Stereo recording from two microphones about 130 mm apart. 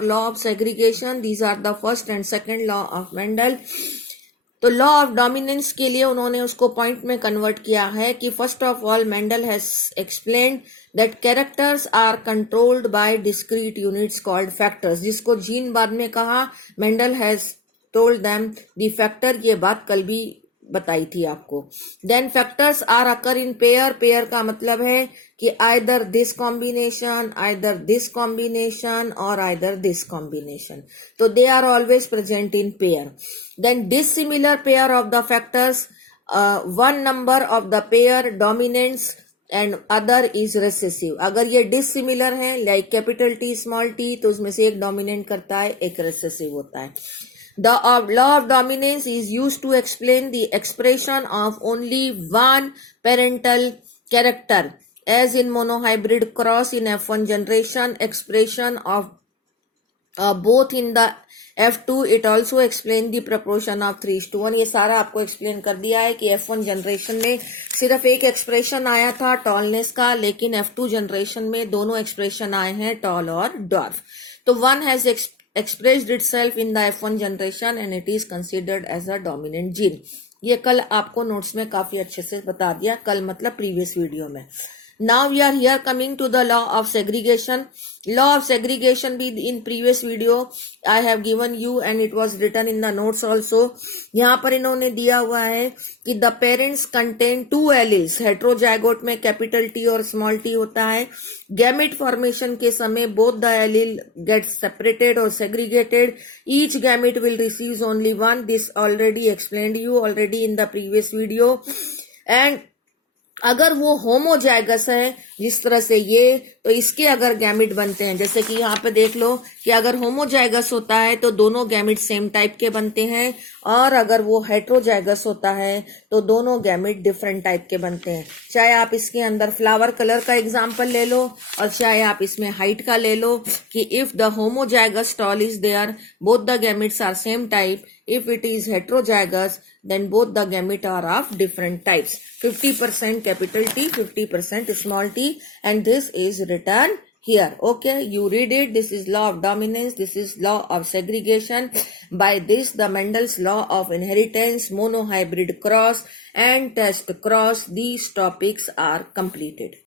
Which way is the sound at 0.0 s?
25° left (ahead or behind).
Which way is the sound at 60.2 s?
25° left (ahead or behind).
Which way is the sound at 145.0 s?
30° left (ahead or behind).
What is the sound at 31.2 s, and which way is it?
Speech, 25° left (ahead or behind).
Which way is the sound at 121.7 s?
45° right (ahead or behind).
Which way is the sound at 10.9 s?
30° left (ahead or behind).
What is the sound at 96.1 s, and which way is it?
Speech, 30° left (ahead or behind).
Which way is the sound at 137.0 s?
20° left (ahead or behind).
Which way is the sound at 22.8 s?
25° left (ahead or behind).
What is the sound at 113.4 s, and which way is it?
Speech, 35° left (ahead or behind).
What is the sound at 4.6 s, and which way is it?
Speech, 25° left (ahead or behind).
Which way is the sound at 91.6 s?
30° left (ahead or behind).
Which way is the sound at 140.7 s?
25° left (ahead or behind).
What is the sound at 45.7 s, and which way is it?
A woman's voice, 30° left (ahead or behind).